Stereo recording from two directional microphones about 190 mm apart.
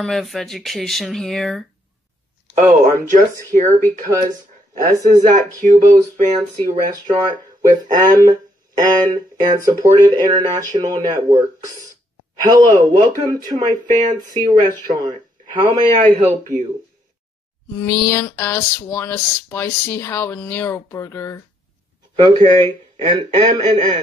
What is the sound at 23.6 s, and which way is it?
Speech, 40° right (ahead or behind).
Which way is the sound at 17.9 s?
10° left (ahead or behind).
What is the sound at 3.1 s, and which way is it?
Speech, 45° right (ahead or behind).